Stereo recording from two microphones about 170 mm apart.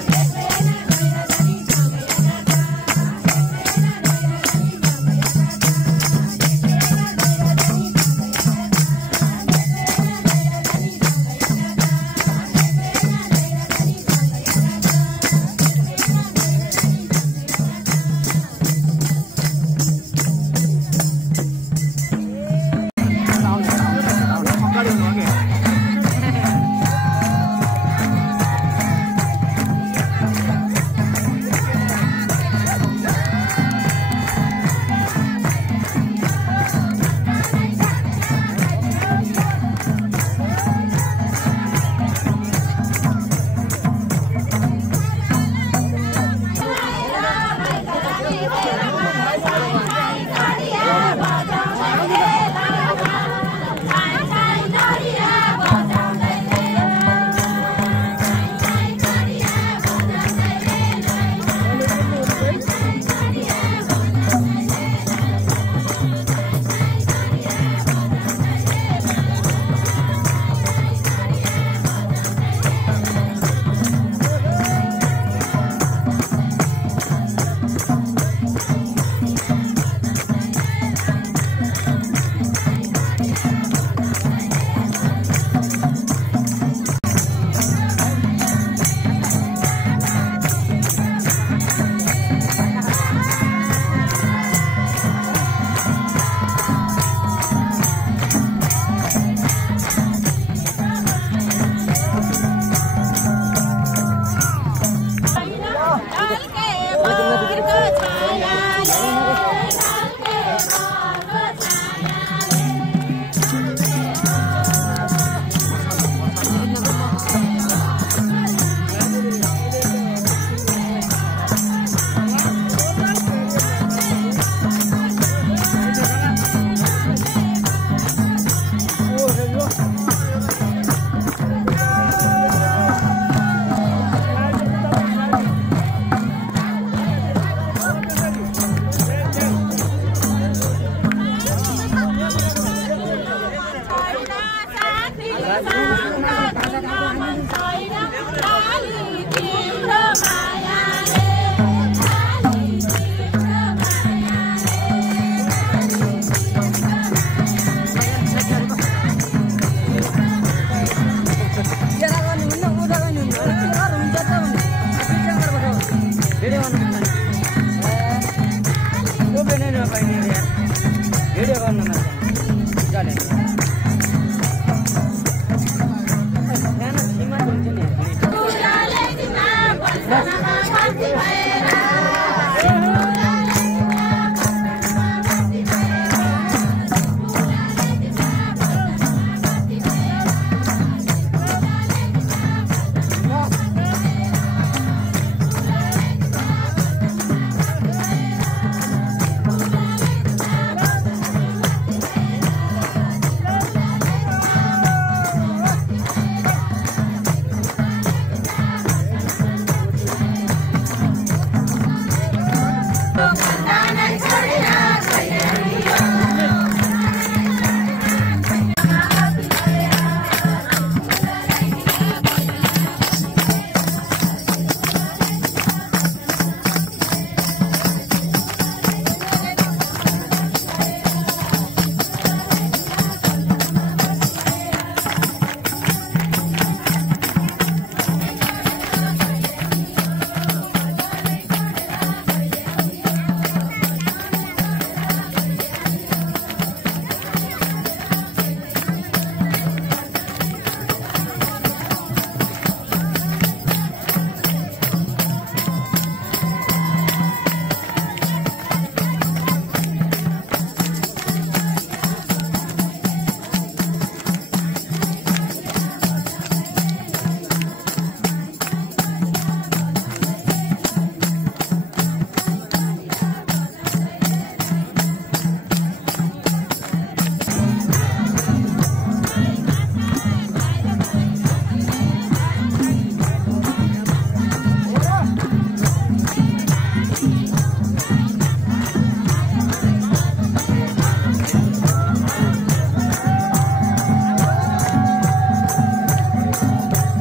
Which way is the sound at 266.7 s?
30° left (ahead or behind).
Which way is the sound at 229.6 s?
30° left (ahead or behind).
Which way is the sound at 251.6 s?
30° left (ahead or behind).